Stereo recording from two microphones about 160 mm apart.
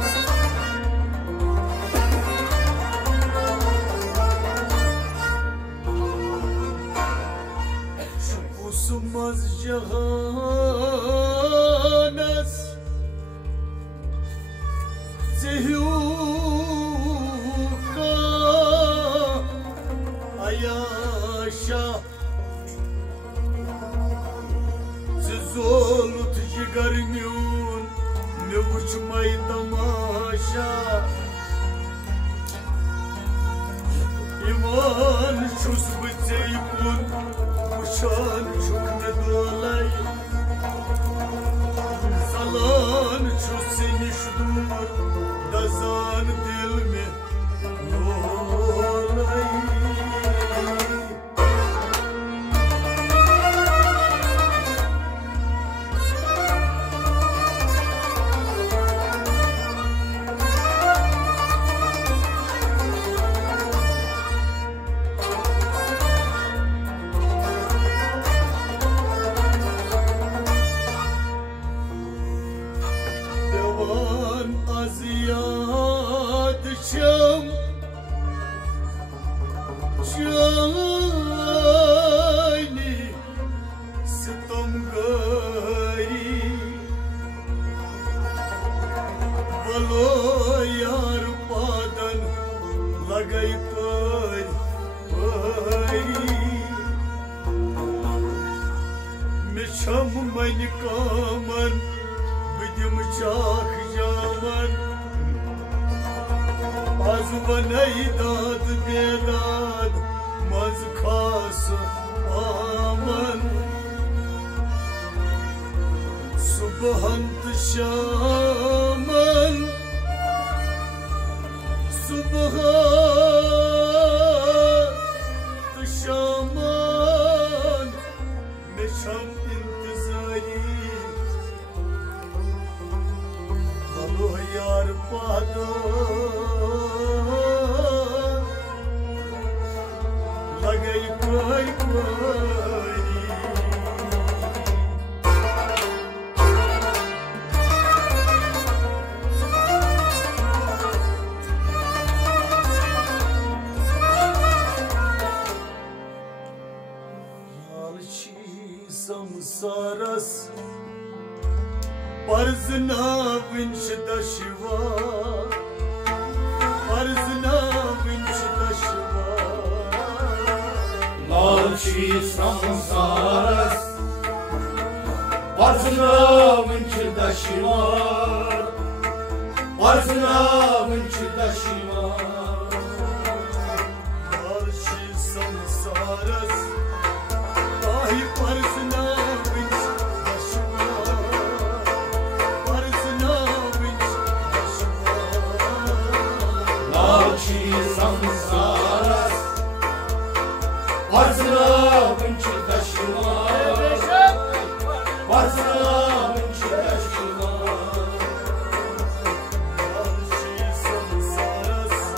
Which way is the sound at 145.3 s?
Centre (ahead or behind).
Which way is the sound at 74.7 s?
10° right (ahead or behind).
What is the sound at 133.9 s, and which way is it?
Music, centre (ahead or behind).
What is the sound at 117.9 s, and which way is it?
Music, 5° right (ahead or behind).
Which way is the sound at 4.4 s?
Centre (ahead or behind).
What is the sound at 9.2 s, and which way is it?
Music, 5° right (ahead or behind).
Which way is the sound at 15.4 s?
5° right (ahead or behind).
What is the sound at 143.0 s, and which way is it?
Music, centre (ahead or behind).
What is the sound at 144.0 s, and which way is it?
Music, 20° left (ahead or behind).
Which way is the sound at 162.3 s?
10° right (ahead or behind).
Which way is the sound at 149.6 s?
20° left (ahead or behind).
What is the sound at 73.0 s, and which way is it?
Music, centre (ahead or behind).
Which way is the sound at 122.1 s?
5° right (ahead or behind).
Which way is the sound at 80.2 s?
10° right (ahead or behind).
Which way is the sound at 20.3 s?
5° right (ahead or behind).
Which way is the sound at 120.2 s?
25° left (ahead or behind).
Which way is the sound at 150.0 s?
Centre (ahead or behind).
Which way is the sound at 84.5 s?
5° right (ahead or behind).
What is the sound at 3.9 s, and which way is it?
Music, 20° left (ahead or behind).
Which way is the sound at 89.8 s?
Centre (ahead or behind).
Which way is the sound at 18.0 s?
10° right (ahead or behind).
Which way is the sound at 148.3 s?
Centre (ahead or behind).